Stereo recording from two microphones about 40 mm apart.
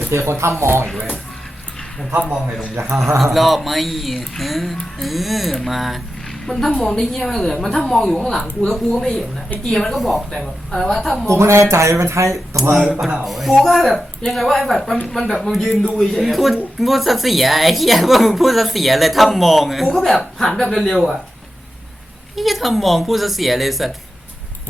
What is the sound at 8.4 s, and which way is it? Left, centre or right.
A woman's voice, centre.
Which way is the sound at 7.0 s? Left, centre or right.
Centre.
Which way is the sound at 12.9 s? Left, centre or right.
Centre.